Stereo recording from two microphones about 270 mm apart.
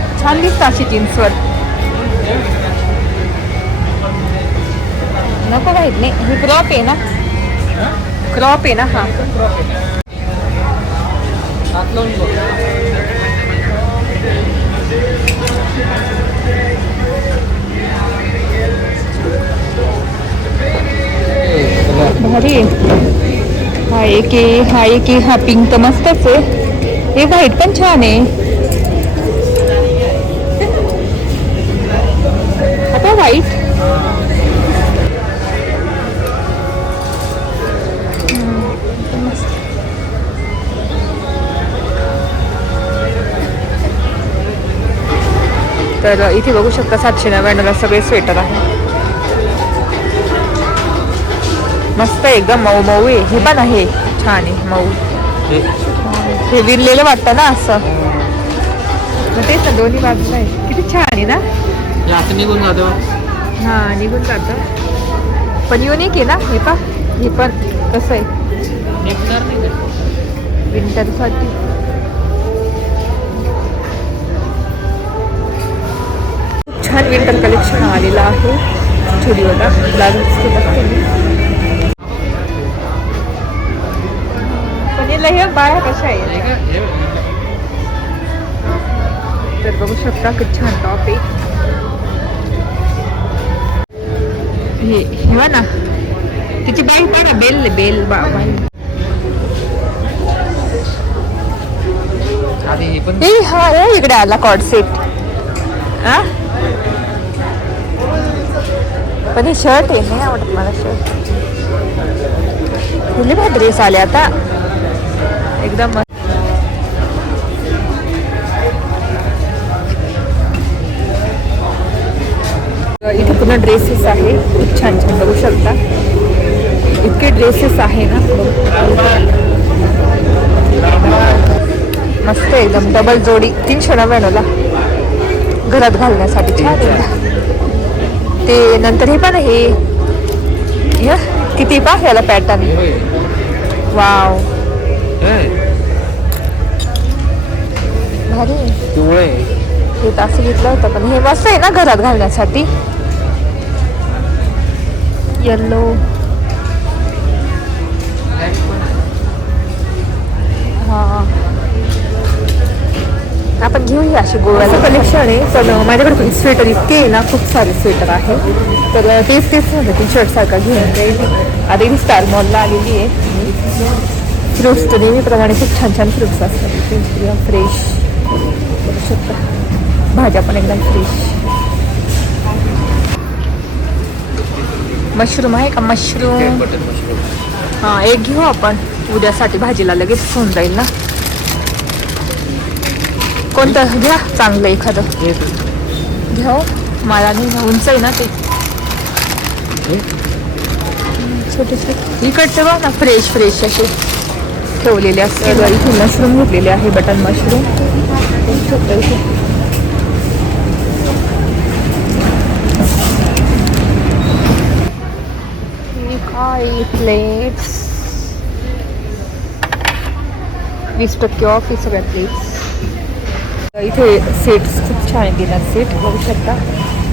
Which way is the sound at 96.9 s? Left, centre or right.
Left.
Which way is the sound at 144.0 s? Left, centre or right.
Centre.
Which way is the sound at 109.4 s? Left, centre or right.
Centre.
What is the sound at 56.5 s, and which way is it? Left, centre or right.
Speech, centre.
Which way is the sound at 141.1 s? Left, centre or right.
Centre.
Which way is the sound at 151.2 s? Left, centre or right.
Centre.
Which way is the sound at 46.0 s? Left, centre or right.
Centre.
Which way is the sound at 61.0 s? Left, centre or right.
Centre.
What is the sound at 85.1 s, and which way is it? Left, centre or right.
A woman's voice, centre.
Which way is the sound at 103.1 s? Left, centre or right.
Centre.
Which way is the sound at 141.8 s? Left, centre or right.
Centre.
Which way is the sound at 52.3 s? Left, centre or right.
Centre.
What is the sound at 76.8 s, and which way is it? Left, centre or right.
Speech, centre.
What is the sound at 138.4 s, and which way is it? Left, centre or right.
Speech, centre.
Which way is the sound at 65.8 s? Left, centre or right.
Centre.